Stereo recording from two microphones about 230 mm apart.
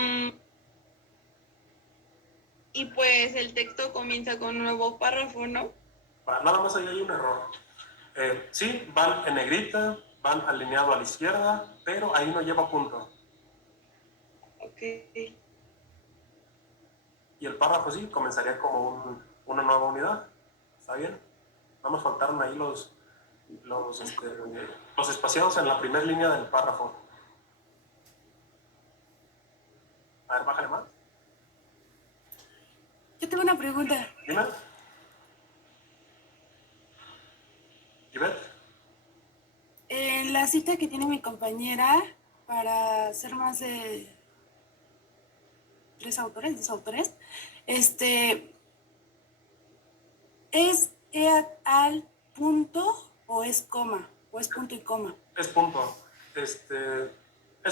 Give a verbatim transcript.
Y pues el texto comienza con un nuevo párrafo, ¿no? Nada más ahí hay un error. Eh, sí, van en negrita, van alineado a la izquierda, pero ahí no lleva punto. Ok. Y el párrafo sí, comenzaría como un, una nueva unidad. ¿Está bien? Nada más faltaron ahí los, los, este, los espaciados en la primera línea del párrafo. A ver, bájale más. Yo tengo una pregunta. Dime. ¿Ivette? En la cita que tiene mi compañera para ser más de tres autores, dos autores, este, ¿es e al punto o es coma? ¿O es punto y coma? Es punto. Este...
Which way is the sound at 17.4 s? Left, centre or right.
Left.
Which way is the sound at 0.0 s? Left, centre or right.
Left.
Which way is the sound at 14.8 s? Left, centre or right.
Left.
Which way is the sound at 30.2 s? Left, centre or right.
Left.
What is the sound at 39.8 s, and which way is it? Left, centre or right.
A woman's voice, left.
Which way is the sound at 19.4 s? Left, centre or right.
Left.